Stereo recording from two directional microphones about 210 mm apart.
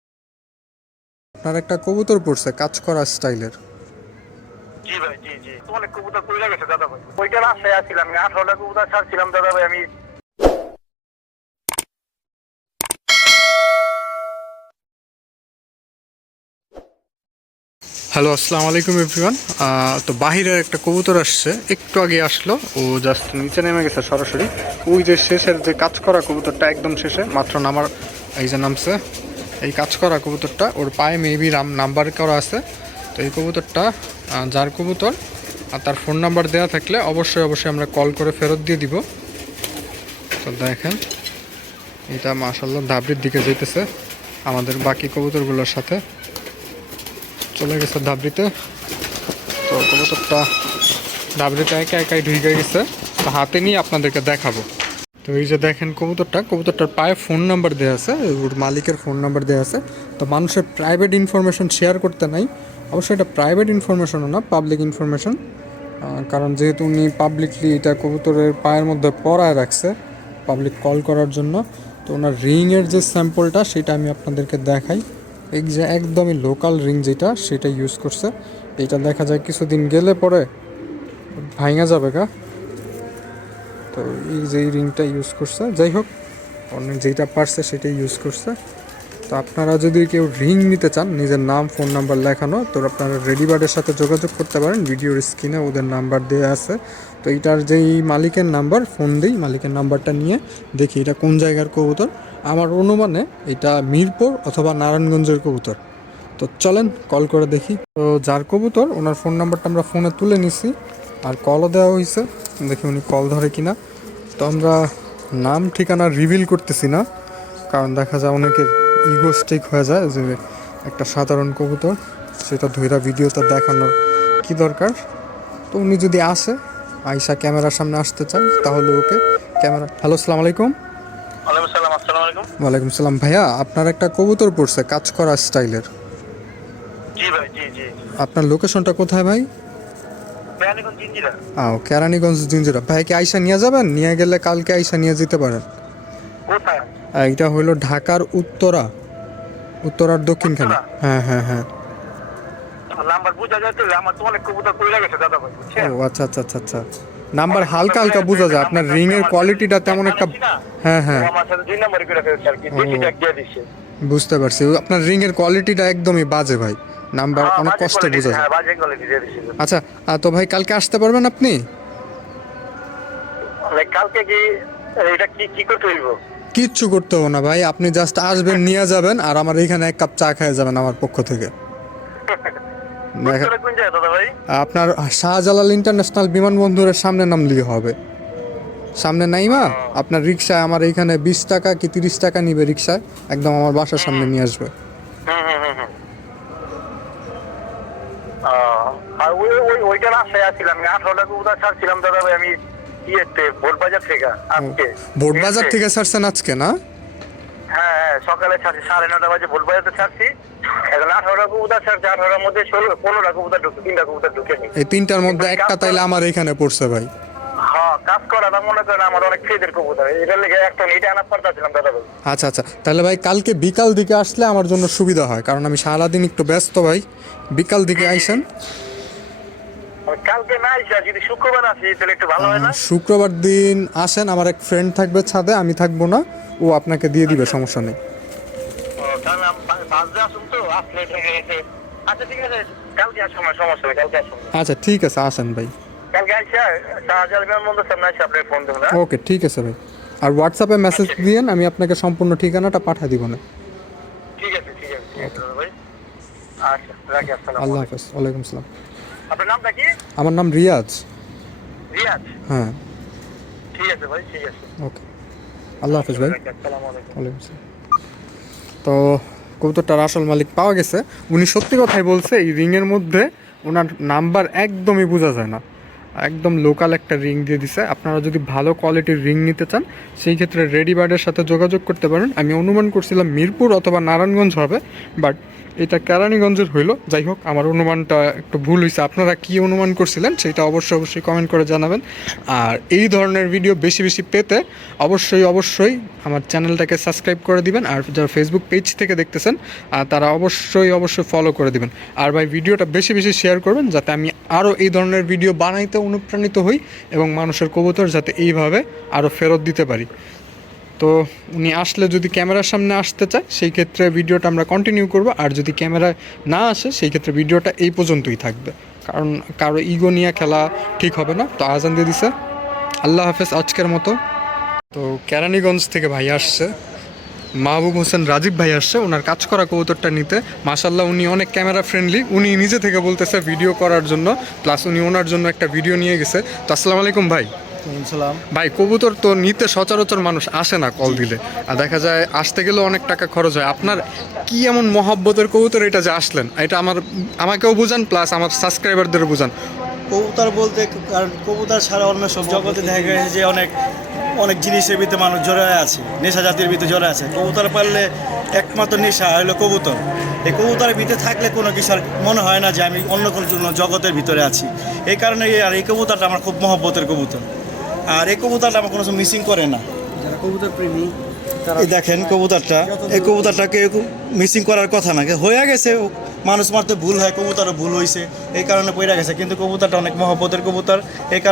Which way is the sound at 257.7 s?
20° left (ahead or behind).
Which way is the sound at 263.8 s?
50° left (ahead or behind).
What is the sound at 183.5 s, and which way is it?
Speech, 45° left (ahead or behind).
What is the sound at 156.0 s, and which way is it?
Speech, 10° left (ahead or behind).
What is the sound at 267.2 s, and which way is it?
Speech, 20° left (ahead or behind).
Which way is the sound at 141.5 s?
10° left (ahead or behind).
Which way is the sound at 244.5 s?
20° left (ahead or behind).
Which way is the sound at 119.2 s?
10° left (ahead or behind).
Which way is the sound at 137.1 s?
40° left (ahead or behind).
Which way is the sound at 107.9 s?
5° left (ahead or behind).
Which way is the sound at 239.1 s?
35° left (ahead or behind).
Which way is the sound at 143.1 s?
15° left (ahead or behind).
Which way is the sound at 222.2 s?
10° left (ahead or behind).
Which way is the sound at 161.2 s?
50° left (ahead or behind).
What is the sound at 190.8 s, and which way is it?
Speech, 15° left (ahead or behind).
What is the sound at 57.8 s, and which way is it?
Speech, 15° left (ahead or behind).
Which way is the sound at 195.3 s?
45° left (ahead or behind).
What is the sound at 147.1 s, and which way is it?
Speech, centre (ahead or behind).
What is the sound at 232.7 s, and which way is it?
Speech, 10° left (ahead or behind).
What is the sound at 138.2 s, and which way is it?
Speech, 20° left (ahead or behind).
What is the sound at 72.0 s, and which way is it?
Speech, 25° left (ahead or behind).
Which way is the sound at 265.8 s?
15° left (ahead or behind).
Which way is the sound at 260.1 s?
20° left (ahead or behind).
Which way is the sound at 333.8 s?
5° right (ahead or behind).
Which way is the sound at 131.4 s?
45° left (ahead or behind).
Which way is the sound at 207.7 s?
45° left (ahead or behind).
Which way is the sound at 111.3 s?
15° left (ahead or behind).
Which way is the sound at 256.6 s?
50° left (ahead or behind).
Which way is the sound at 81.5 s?
10° left (ahead or behind).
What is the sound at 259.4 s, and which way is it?
Speech, 50° left (ahead or behind).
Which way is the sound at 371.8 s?
40° right (ahead or behind).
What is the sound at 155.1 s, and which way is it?
Speech, 45° left (ahead or behind).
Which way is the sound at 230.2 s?
45° left (ahead or behind).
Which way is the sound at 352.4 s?
10° right (ahead or behind).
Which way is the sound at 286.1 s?
10° right (ahead or behind).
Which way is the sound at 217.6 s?
45° left (ahead or behind).